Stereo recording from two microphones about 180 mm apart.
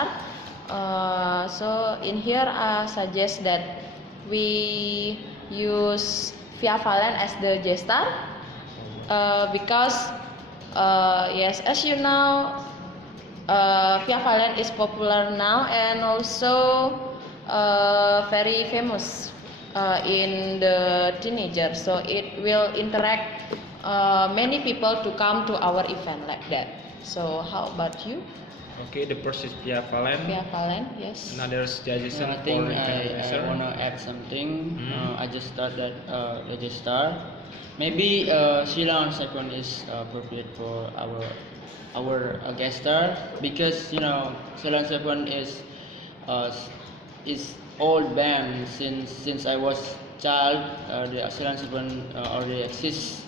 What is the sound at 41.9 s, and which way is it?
A man's voice, 40° right (ahead or behind).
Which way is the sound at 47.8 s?
40° right (ahead or behind).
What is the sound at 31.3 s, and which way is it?
Speech, 55° left (ahead or behind).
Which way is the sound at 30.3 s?
35° left (ahead or behind).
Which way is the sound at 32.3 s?
45° right (ahead or behind).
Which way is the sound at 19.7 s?
20° left (ahead or behind).